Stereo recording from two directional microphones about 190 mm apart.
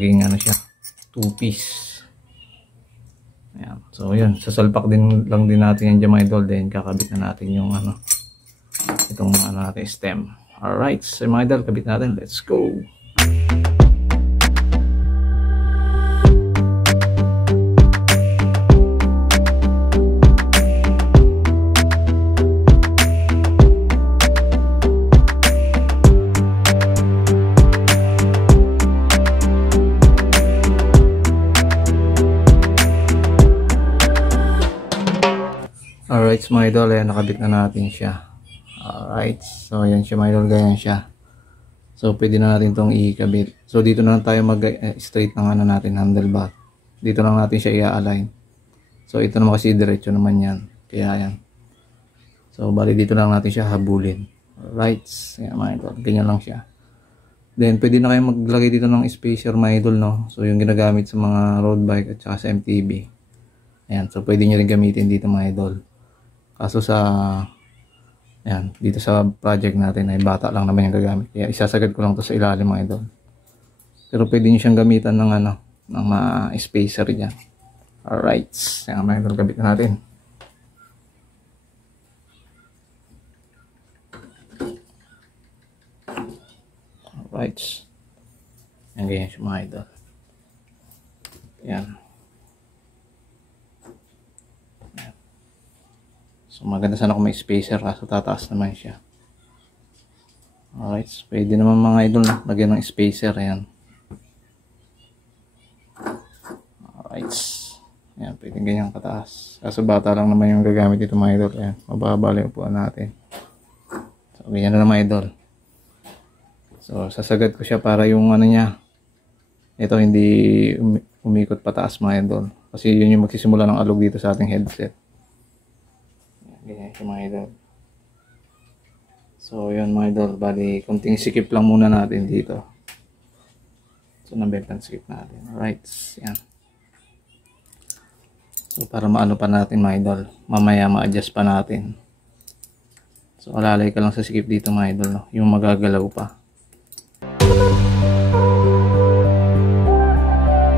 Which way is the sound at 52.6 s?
20° left (ahead or behind).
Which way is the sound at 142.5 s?
5° right (ahead or behind).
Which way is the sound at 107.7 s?
5° left (ahead or behind).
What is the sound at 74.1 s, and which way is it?
Speech, 10° left (ahead or behind).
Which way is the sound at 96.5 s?
5° left (ahead or behind).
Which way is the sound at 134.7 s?
5° left (ahead or behind).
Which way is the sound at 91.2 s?
10° left (ahead or behind).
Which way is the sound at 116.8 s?
5° left (ahead or behind).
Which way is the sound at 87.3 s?
5° left (ahead or behind).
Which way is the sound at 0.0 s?
10° right (ahead or behind).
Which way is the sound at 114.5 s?
5° left (ahead or behind).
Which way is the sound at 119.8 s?
5° left (ahead or behind).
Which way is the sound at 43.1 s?
20° left (ahead or behind).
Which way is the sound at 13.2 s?
Centre (ahead or behind).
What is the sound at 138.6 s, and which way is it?
Speech, 5° left (ahead or behind).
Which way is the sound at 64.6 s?
15° left (ahead or behind).